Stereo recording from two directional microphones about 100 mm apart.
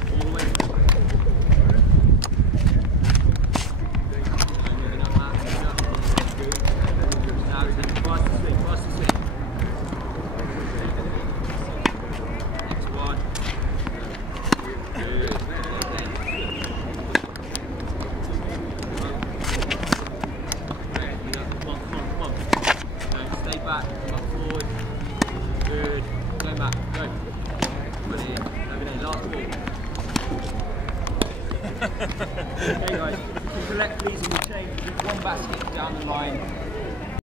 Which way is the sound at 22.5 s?
5° right (ahead or behind).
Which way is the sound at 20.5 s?
15° right (ahead or behind).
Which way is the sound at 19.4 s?
Centre (ahead or behind).